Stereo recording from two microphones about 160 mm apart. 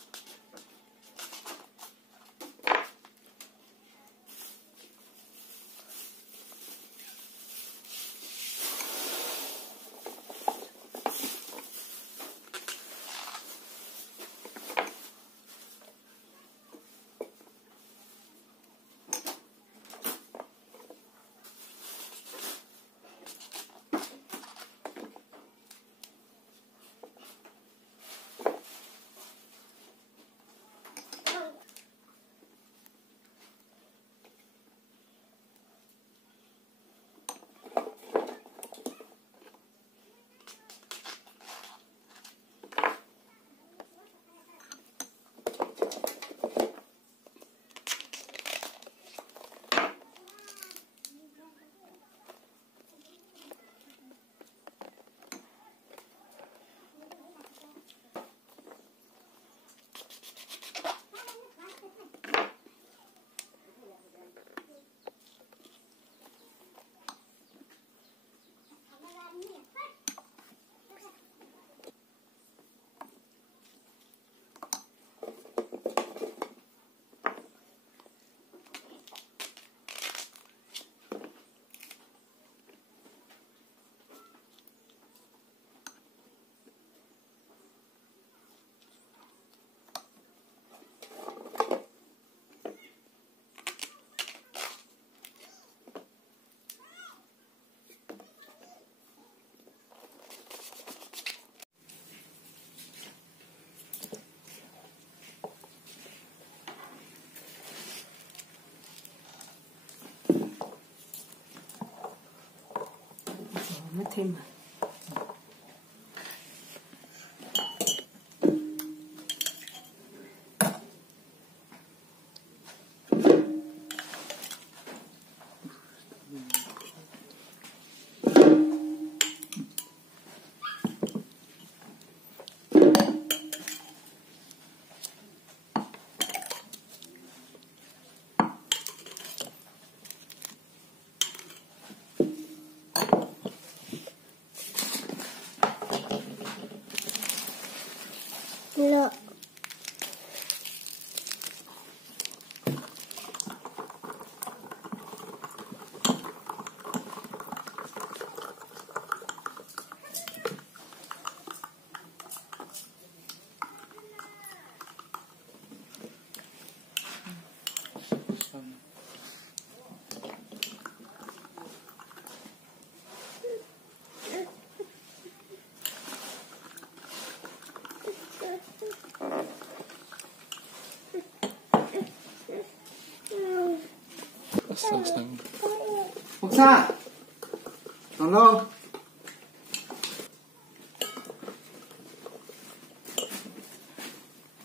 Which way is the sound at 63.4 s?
Centre (ahead or behind).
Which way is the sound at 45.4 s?
25° right (ahead or behind).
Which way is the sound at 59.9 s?
Centre (ahead or behind).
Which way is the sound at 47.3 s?
Centre (ahead or behind).